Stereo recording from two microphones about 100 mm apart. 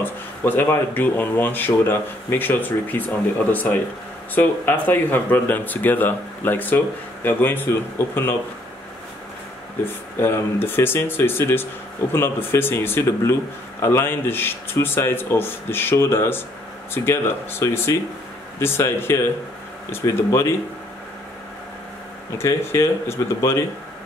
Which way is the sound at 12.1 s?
20° left (ahead or behind).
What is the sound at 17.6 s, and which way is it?
Speech, 30° left (ahead or behind).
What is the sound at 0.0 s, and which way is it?
Speech, 20° left (ahead or behind).